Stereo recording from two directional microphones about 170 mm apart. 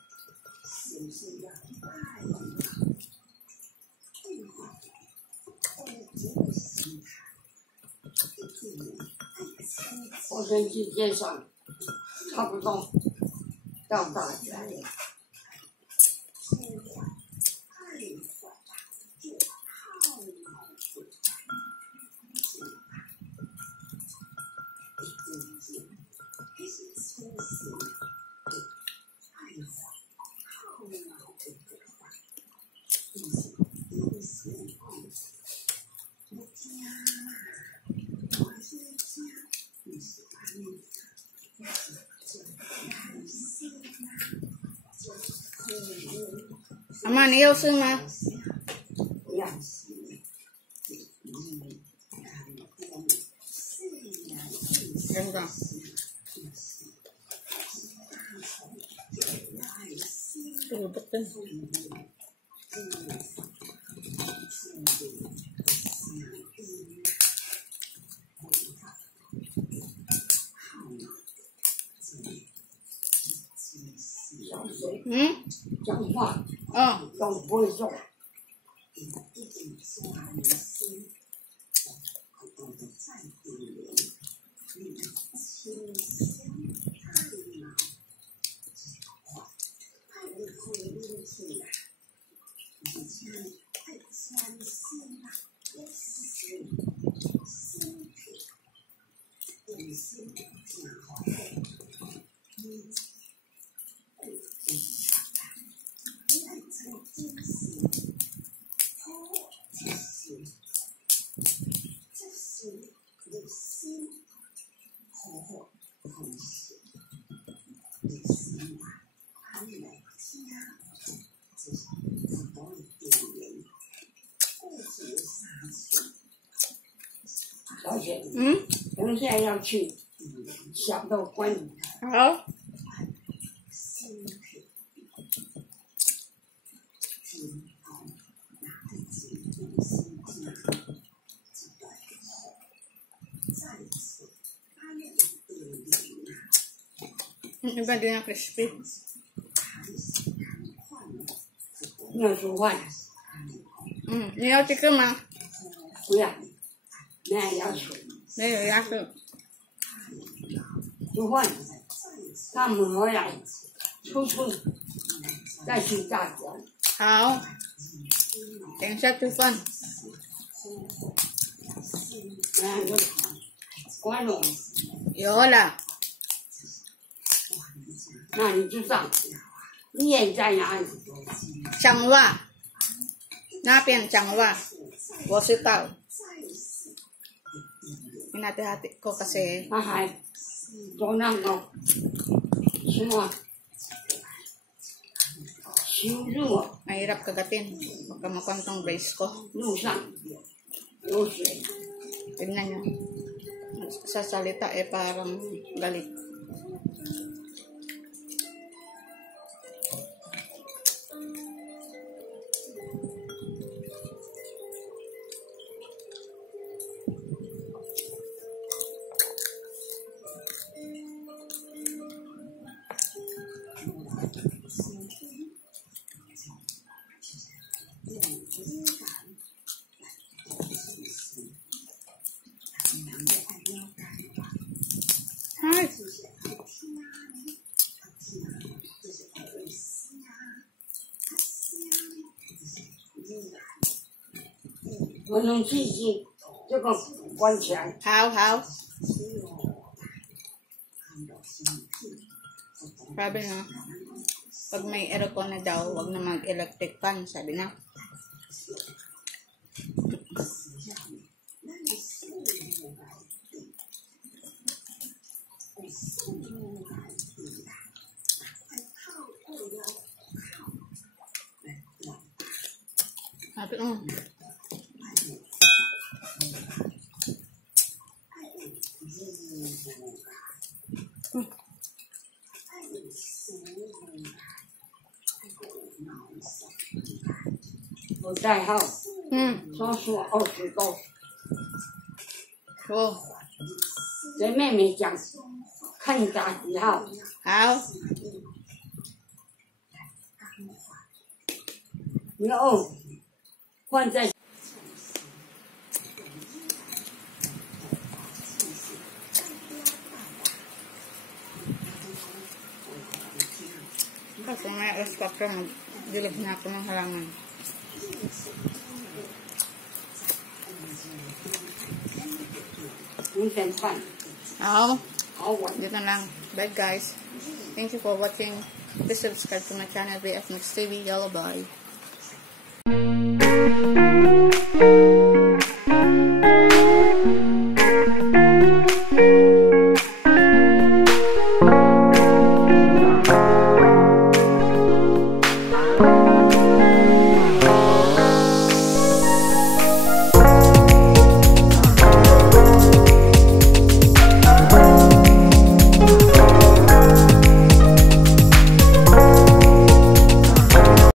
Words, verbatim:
是不是要爱了？对话，我心态，我跟去街上，差不多到大家里。妈妈，你有事吗？真的。这个不对。嗯，讲话，嗯，都不会说。小姐，嗯，我们现在要去小豆关。好。你把这样给吃呗。你要说话呀？嗯，你要这个吗？不要。没有牙齿，没有牙齿。说话，他们回来，抽出，再去大家。好，等一下吃饭。两个关了。有了。那你就上，你也在哪里？讲话，那边讲话，我知道。Ini hati-hati kok kasi. Mahal. Donang kok. Semua. Mahirap kagatin. Baka makwantong brace ko. Tignan nyo. Sa salita eh parang galit. Hi.我能自己这个关起来。好好。Sabi na, pag may aircon na daw, wag na mag-electric fan, sabi na. Sabi mo. Hmm.我代号，嗯，他说二十多，说，跟妹妹讲，看打几号，好，然后放在。Kasi may alas kapra, magdilig na ako ng halaman. Oo. Dito lang. Bye guys. Thank you for watching. Please subscribe to my channel, V F Mix T V. Yellow bye.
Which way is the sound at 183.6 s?
20° right (ahead or behind).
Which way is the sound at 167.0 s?
20° right (ahead or behind).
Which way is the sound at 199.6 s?
10° left (ahead or behind).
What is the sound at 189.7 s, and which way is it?
Speech, 5° left (ahead or behind).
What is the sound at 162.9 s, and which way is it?
A woman's voice, 10° left (ahead or behind).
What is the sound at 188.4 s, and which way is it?
A woman's voice, 15° right (ahead or behind).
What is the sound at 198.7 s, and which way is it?
A woman's voice, 15° right (ahead or behind).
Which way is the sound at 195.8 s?
10° left (ahead or behind).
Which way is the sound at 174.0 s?
5° left (ahead or behind).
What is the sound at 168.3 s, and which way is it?
Speech, 20° right (ahead or behind).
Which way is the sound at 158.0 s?
20° right (ahead or behind).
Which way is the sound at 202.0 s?
15° right (ahead or behind).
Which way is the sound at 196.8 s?
15° right (ahead or behind).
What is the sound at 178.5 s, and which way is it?
A woman's voice, 10° left (ahead or behind).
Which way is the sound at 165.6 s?
10° left (ahead or behind).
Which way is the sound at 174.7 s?
20° right (ahead or behind).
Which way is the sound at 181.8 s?
20° right (ahead or behind).